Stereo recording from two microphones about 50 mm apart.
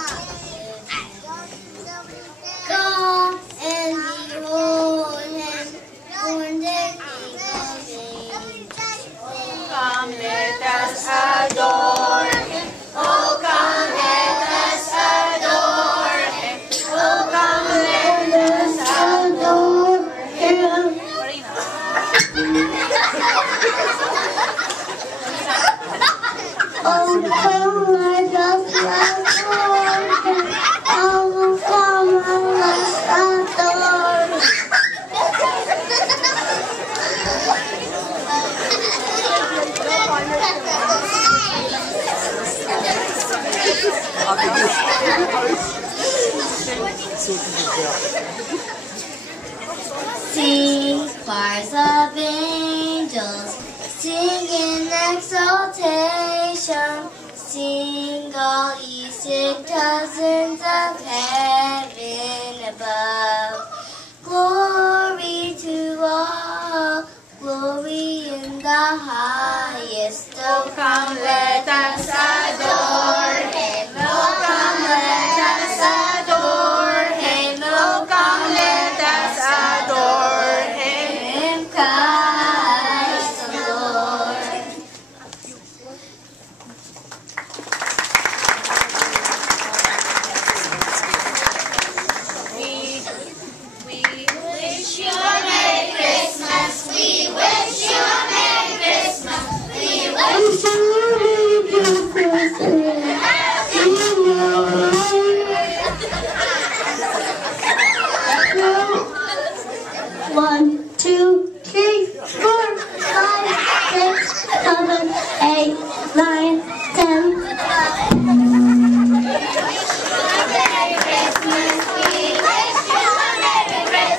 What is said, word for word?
Go and behold him, born the King of Ages. Come, let us adore him. Oh, come, let us adore him. Oh, come, let us adore him. Oh, come, let us adore him. Oh, come, let us adore him. Sing, choirs of angels, sing in exaltation, sing all ye sick cousins of heaven above. Glory to all, glory in the highest. Oh, come, let us adore him. Oh, come, let us adore him. Oh, come, let us adore him. Christ the Lord. We, we wish you a Merry Christmas. We wish you a Merry Christmas. We wish you a Merry Christmas. One, two, three, four, five, six, seven, eight, nine, ten.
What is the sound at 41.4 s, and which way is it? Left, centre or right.
Children playing, centre.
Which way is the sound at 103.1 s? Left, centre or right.
Centre.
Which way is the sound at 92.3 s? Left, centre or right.
Right.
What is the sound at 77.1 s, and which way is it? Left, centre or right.
Child singing, centre.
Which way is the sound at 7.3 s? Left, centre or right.
Right.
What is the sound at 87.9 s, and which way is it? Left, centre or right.
Applause, right.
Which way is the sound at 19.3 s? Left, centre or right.
Centre.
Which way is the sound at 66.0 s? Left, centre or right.
Left.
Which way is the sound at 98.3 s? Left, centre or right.
Centre.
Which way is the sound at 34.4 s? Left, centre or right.
Centre.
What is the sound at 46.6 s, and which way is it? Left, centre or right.
Chatter, centre.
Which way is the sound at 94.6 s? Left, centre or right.
Centre.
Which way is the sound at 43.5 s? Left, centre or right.
Centre.